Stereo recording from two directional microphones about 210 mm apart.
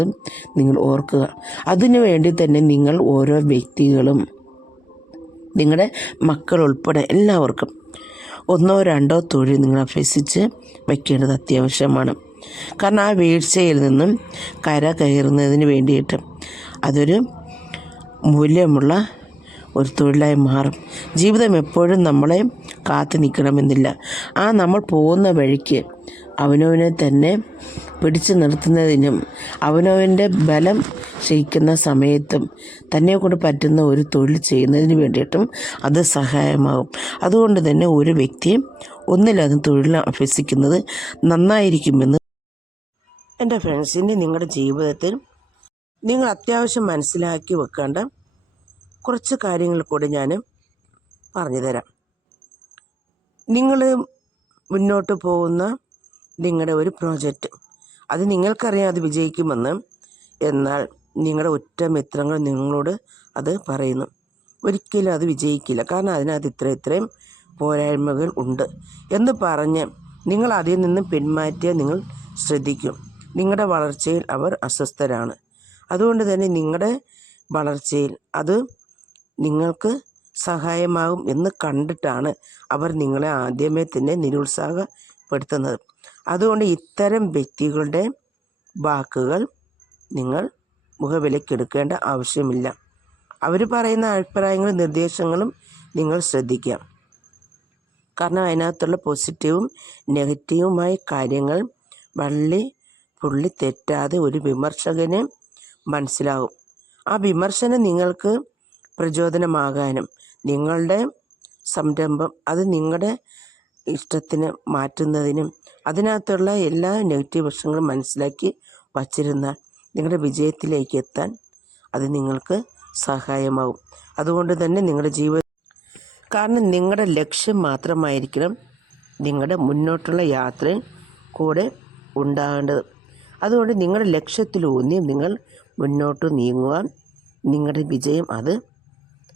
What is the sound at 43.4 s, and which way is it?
Speech, 25° right (ahead or behind).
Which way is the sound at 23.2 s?
Centre (ahead or behind).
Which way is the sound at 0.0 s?
10° left (ahead or behind).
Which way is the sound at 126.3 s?
30° right (ahead or behind).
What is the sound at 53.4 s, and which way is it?
Speech, 15° right (ahead or behind).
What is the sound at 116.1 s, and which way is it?
Speech, 15° right (ahead or behind).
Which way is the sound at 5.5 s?
10° left (ahead or behind).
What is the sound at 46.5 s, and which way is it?
Speech, 15° right (ahead or behind).